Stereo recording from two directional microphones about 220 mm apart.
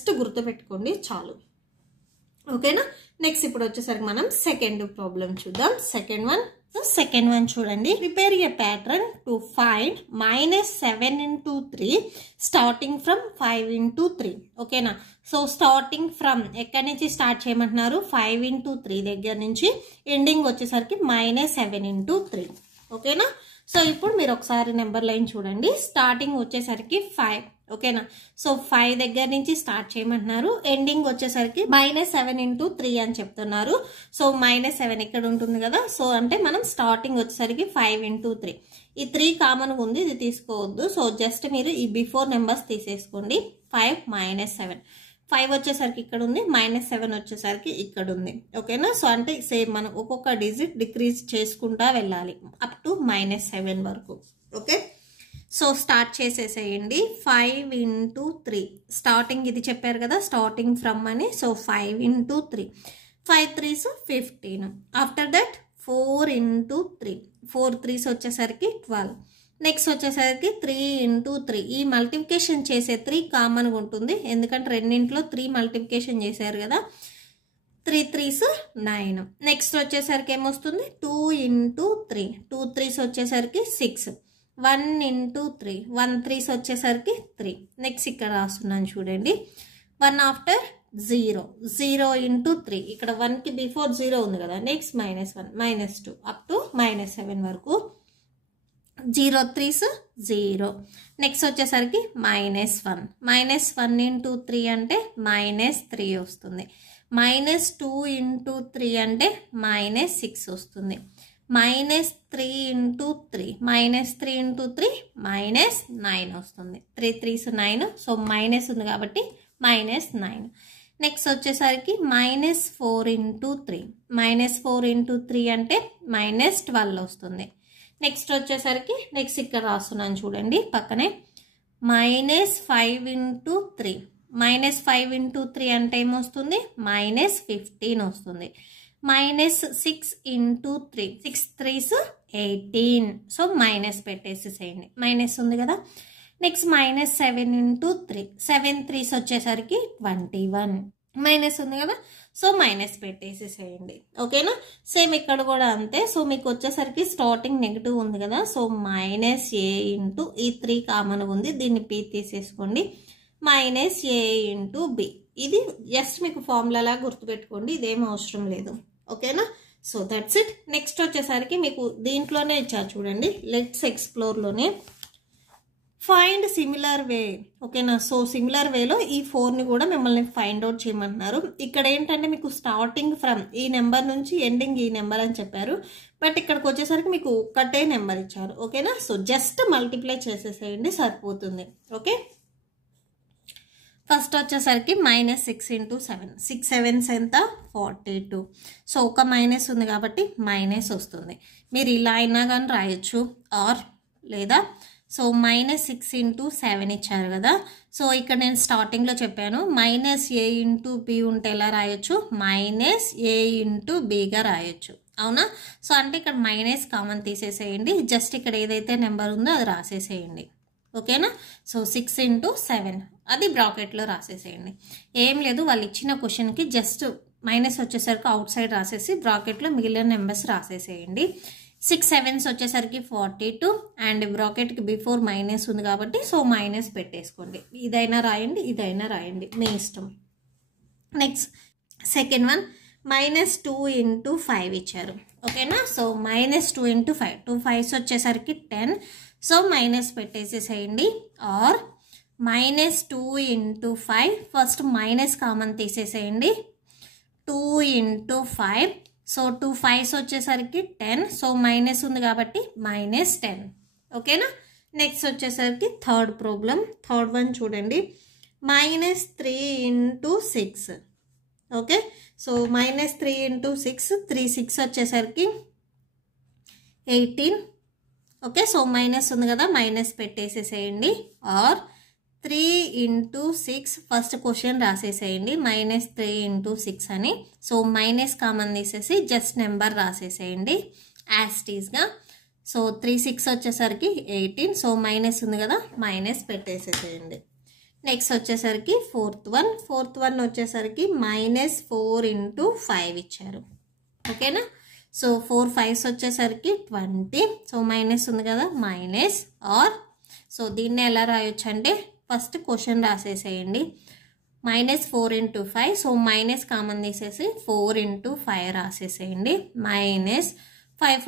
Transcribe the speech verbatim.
గుర్తుపెట్టుకోండి చాలు. ఓకేనా. నెక్స్ట్ ఇప్పుడు వచ్చేసరికి మనం సెకండ్ ప్రాబ్లం చూద్దాం. సెకండ్ వన్ సెకండ్ వన్ చూడండి. Prepare A pattern to find minus seven into three starting from five into three. ఓకేనా. సో స్టార్టింగ్ ఫ్రమ్ ఎక్కడి నుంచి స్టార్ట్ చేయమంటున్నారు, ఫైవ్ ఇంటూ త్రీ దగ్గర నుంచి ఎండింగ్ వచ్చేసరికి మైనస్ సెవెన్ ఇంటూ త్రీ. ఓకేనా. సో ఇప్పుడు మీరు ఒకసారి నెంబర్ లైన్ చూడండి. స్టార్టింగ్ వచ్చేసరికి ఫైవ్. ఓకేనా. సో ఫైవ్ దగ్గర నుంచి స్టార్ట్ చేయమంటున్నారు. ఎండింగ్ వచ్చేసరికి మైనస్ సెవెన్ ఇంటూ త్రీ అని చెప్తున్నారు. సో మైనస్ సెవెన్ ఇక్కడ ఉంటుంది కదా. సో అంటే మనం స్టార్టింగ్ వచ్చేసరికి ఫైవ్ ఇంటూ త్రీ, ఈ త్రీ కామన్ ఉంది, ఇది తీసుకోవద్దు. సో జస్ట్ మీరు ఈ బిఫోర్ నెంబర్స్ తీసేసుకోండి. ఫైవ్ మైనస్ సెవెన్, ఫైవ్ వచ్చేసరికి ఇక్కడ ఉంది, మైనస్ సెవెన్ వచ్చేసరికి ఇక్కడ ఉంది. ఓకేనా. సో అంటే సేమ్ మనం ఒక్కొక్క డిజిట్ డిక్రీజ్ చేసుకుంటా వెళ్ళాలి అప్ టు మైనస్ సెవెన్ వరకు. ఓకే. సో స్టార్ట్ చేసేసేయండి. ఫైవ్ ఇంటూ త్రీ స్టార్టింగ్ ఇది చెప్పారు కదా, స్టార్టింగ్ ఫ్రమ్ అని. So five into three, five threes fifteen. After that four into three, four threes వచ్చేసరికి ట్వెల్వ్. నెక్స్ట్ వచ్చేసరికి త్రీ ఇంటూ త్రీ, ఈ multiplication చేసే త్రీ కామన్గా ఉంటుంది, ఎందుకంటే రెండింట్లో త్రీ మల్టిప్లికేషన్ చేశారు కదా. Three threes nine. నెక్స్ట్ వచ్చేసరికి ఏమొస్తుంది, two into three, two threes వచ్చేసరికి six. One into three, one threes వచ్చేసరికి త్రీ. నెక్స్ట్ ఇక్కడ రాస్తున్నాను చూడండి. One after zero, zero into three, ఇక్కడ వన్కి బిఫోర్ జీరో ఉంది కదా. Next minus one, minus two up to minus seven వరకు. Zero threes zero. నెక్స్ట్ వచ్చేసరికి minus one, minus one into three అంటే మైనస్ త్రీ వస్తుంది. మైనస్ టూ ఇంటూ త్రీ అంటే minus six వస్తుంది. Minus three into three, minus three into three minus nine వస్తుంది. Three threes nine. So minus ఉంది కాబట్టి minus nine. Next వచ్చేసరికి minus four into three, minus four into three అంటే minus twelve వస్తుంది. Next వచ్చేసరికి next ఇక్కడ రాస్తున్నాను చూడండి పక్కనే. Minus five into three, minus five into three అంటే ఏమొస్తుంది, మైనస్ ఫిఫ్టీన్ వస్తుంది. Minus six into three, six threes eighteen. So minus పెట్టేసేసేయండి, minus ఉంది కదా. Next minus seven into three, seven threes వచ్చేసరికి ట్వంటీ వన్. మైనస్ ఉంది కదా. So minus పెట్టేసేసేయండి. ఓకేనా. Same ఇక్కడ కూడా అంతే. సో మీకు వచ్చేసరికి స్టార్టింగ్ నెగిటివ్ ఉంది కదా. సో మైనస్ ఏ ఇంటూ ఈ త్రీ కామన్ ఉంది, దీన్ని పీ తీసేసుకోండి. మైనస్ ఏ ఇంటూ బి, ఇది జస్ట్ మీకు ఫార్ములా గుర్తుపెట్టుకోండి, ఇదేం అవసరం లేదు. ఓకేనా. So that's it. నెక్స్ట్ వచ్చేసరికి మీకు దీంట్లోనే ఇచ్చారు చూడండి, లెట్స్ ఎక్స్ప్లోర్లోనే ఫైండ్ సిమిలర్ వే. ఓకేనా. సో సిమిలర్ వేలో ఈ ఫోర్ని కూడా మిమ్మల్ని ఫైండ్ అవుట్ చేయమంటున్నారు. ఇక్కడ ఏంటంటే మీకు స్టార్టింగ్ ఫ్రమ్ ఈ నెంబర్ నుంచి ఎండింగ్ ఈ నెంబర్ అని చెప్పారు, బట్ ఇక్కడికి వచ్చేసరికి మీకు ఒక్కటే నెంబర్ ఇచ్చారు. ఓకేనా. సో జస్ట్ మల్టిప్లై చేసేసేయండి సరిపోతుంది. ఓకే. ఫస్ట్ వచ్చేసరికి minus six into seven, six sevens ఎంత ఫార్టీ టూ. సో ఒక మైనస్ ఉంది కాబట్టి మైనస్ వస్తుంది. మీరు ఇలా అయినా కానీ రాయొచ్చు ఆర్ లేదా. So minus six into seven ఇచ్చారు కదా. సో ఇక్కడ నేను స్టార్టింగ్లో చెప్పాను మైనస్ ఏ ఇంటూ బి ఉంటే ఎలా రాయొచ్చు, మైనస్ ఏ ఇంటూ బిగా రాయొచ్చు. అవునా. సో అంటే ఇక్కడ మైనస్ కామన్ తీసేసేయండి, జస్ట్ ఇక్కడ ఏదైతే నెంబర్ ఉందో అది రాసేసేయండి. ఓకేనా. సో సిక్స్ ఇంటూ సెవెన్ అది బ్రాకెట్లో రాసేసేయండి. ఏం లేదు, వాళ్ళు ఇచ్చిన క్వశ్చన్కి జస్ట్ మైనస్ వచ్చేసరికి అవుట్ సైడ్ రాసేసి బ్రాకెట్లో మిగిలిన నెంబర్స్ రాసేసేయండి. సిక్స్ సెవెన్స్ వచ్చేసరికి forty two and బ్రాకెట్కి before minus ఉంది కాబట్టి సో మైనస్ పెట్టేసుకోండి. ఇదైనా రాయండి, ఇదైనా రాయండి, మీ ఇష్టం. Next second one minus two into five ఇచ్చారు. ఓకేనా. So minus two into five, two fives వచ్చేసరికి ten. So minus పెట్టేసేసేయండి. Are minus two into five, first minus common తీసేసేయండి. Two into five, so two fives వచ్చేసరికి ten. So minus ఉంది కాబట్టి minus ten. ఓకేనా. Next వచ్చేసరికి third problem. Third one చూడండి, minus three into six. Okay. So minus three into six, three six వచ్చేసరికి eighteen. Okay. So minus ఉంది కదా, minus పెట్టేసేసేయండి. Are three into six, first question రాసేసేయండి minus three into six అని. So minus common తీసేసి just number రాసేసేయండి యాస్టీస్గా. So three six వచ్చేసరికి eighteen. So minus ఉంది కదా, minus పెట్టేసేసేయండి. Next వచ్చేసరికి fourth one. Fourth one వచ్చేసరికి minus four into five ఇచ్చారు. ఓకేనా. So four fives వచ్చేసరికి ట్వంటీ. సో మైనస్ ఉంది కదా, మైనస్. ఆర్ సో దీన్ని ఎలా రాయొచ్చు అంటే first question రాసేసేయండి minus four into five. So minus common తీసేసి four into five రాసేసేయండి minus five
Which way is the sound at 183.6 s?
30° right (ahead or behind).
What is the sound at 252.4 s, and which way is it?
A woman's voice, 45° right (ahead or behind).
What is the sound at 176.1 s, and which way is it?
A woman's voice, 35° right (ahead or behind).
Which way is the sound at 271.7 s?
50° right (ahead or behind).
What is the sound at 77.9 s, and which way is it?
Speech, 40° right (ahead or behind).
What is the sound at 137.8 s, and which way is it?
A woman's voice, 35° right (ahead or behind).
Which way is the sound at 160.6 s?
30° right (ahead or behind).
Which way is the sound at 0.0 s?
25° right (ahead or behind).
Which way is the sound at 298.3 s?
45° right (ahead or behind).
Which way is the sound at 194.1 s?
40° right (ahead or behind).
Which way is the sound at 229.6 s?
40° right (ahead or behind).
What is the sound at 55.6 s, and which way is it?
A woman's voice, 45° right (ahead or behind).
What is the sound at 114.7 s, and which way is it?
A woman's voice, 40° right (ahead or behind).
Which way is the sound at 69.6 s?
40° right (ahead or behind).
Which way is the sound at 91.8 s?
40° right (ahead or behind).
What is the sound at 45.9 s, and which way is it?
A woman's voice, 25° right (ahead or behind).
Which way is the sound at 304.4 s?
35° right (ahead or behind).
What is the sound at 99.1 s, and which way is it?
A woman's voice, 40° right (ahead or behind).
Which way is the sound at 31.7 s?
25° right (ahead or behind).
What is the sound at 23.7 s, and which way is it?
A woman's voice, 20° right (ahead or behind).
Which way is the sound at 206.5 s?
50° right (ahead or behind).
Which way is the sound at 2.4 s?
25° right (ahead or behind).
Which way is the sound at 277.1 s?
45° right (ahead or behind).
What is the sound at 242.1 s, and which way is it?
A woman's voice, 50° right (ahead or behind).